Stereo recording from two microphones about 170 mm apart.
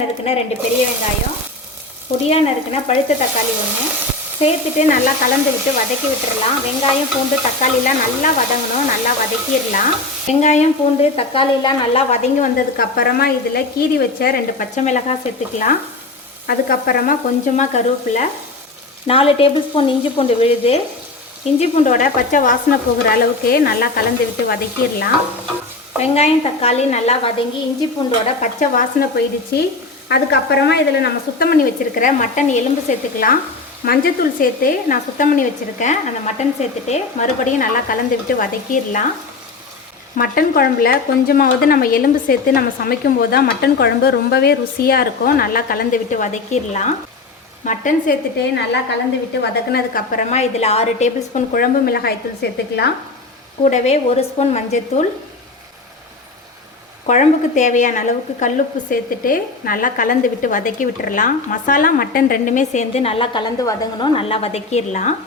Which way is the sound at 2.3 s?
35° left (ahead or behind).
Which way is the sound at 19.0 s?
35° left (ahead or behind).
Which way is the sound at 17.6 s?
45° left (ahead or behind).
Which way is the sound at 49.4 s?
60° left (ahead or behind).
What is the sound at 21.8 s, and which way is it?
A woman's voice, 45° left (ahead or behind).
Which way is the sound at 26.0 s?
40° left (ahead or behind).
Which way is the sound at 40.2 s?
60° left (ahead or behind).